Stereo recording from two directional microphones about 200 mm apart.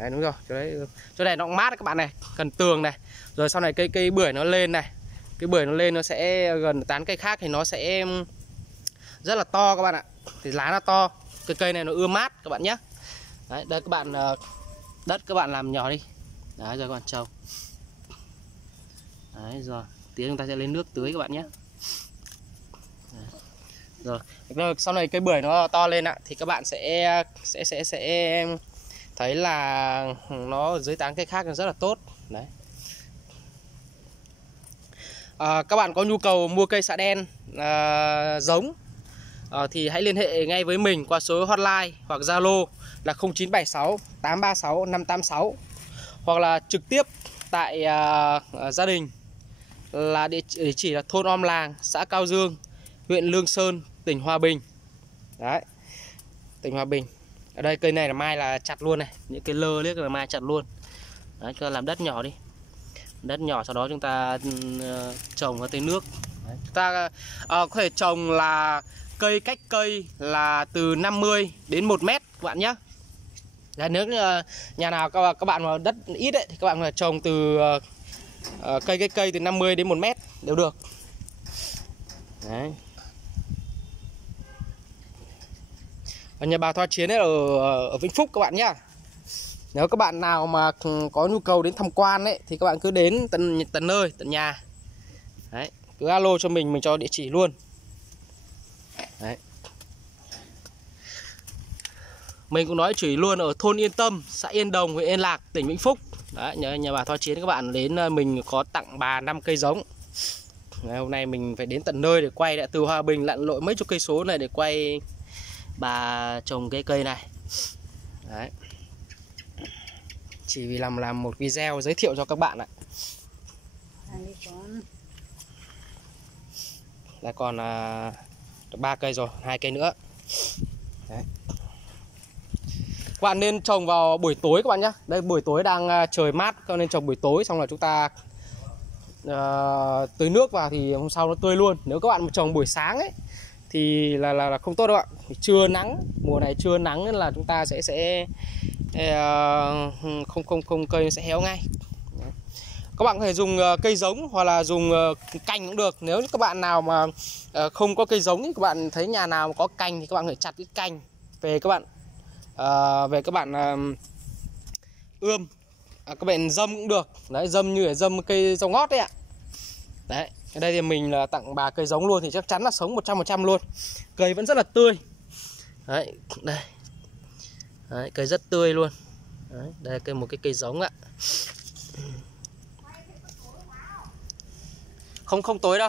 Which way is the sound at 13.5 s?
15° right (ahead or behind).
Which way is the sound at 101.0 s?
5° left (ahead or behind).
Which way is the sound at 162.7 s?
10° right (ahead or behind).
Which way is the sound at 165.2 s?
Centre (ahead or behind).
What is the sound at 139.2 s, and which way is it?
Speech, 20° left (ahead or behind).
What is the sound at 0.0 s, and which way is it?
Speech, 15° left (ahead or behind).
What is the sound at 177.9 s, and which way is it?
Speech, centre (ahead or behind).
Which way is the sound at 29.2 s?
5° right (ahead or behind).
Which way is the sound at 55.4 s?
10° left (ahead or behind).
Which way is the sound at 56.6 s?
5° right (ahead or behind).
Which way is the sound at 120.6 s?
15° left (ahead or behind).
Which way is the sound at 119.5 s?
25° left (ahead or behind).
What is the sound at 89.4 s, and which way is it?
Speech, 15° left (ahead or behind).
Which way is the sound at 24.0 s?
5° right (ahead or behind).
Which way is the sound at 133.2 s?
5° left (ahead or behind).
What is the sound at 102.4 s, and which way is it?
Speech, centre (ahead or behind).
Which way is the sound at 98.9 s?
Centre (ahead or behind).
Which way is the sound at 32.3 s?
15° right (ahead or behind).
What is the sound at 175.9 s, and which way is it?
Speech, 5° left (ahead or behind).